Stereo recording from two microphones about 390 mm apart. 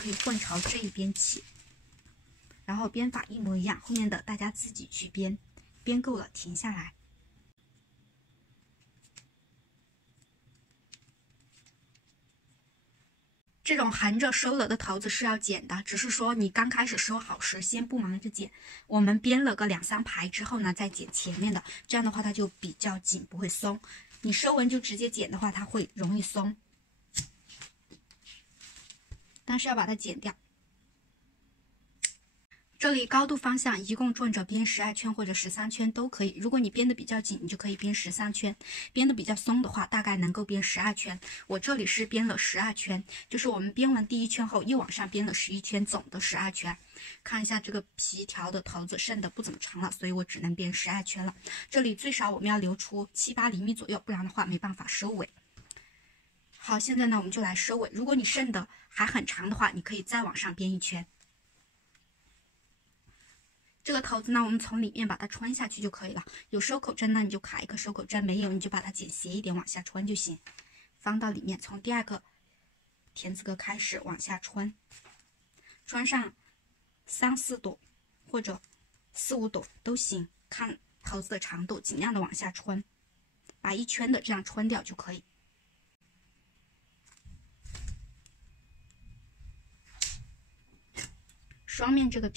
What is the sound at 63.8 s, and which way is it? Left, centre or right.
Speech, centre.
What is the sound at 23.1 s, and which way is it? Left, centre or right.
Speech, centre.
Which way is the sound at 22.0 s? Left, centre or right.
Centre.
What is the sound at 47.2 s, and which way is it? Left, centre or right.
Speech, centre.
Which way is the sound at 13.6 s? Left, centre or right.
Centre.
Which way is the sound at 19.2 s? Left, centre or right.
Centre.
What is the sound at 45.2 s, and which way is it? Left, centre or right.
Speech, centre.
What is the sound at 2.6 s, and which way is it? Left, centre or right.
Speech, centre.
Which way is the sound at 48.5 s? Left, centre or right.
Centre.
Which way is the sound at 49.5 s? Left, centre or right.
Centre.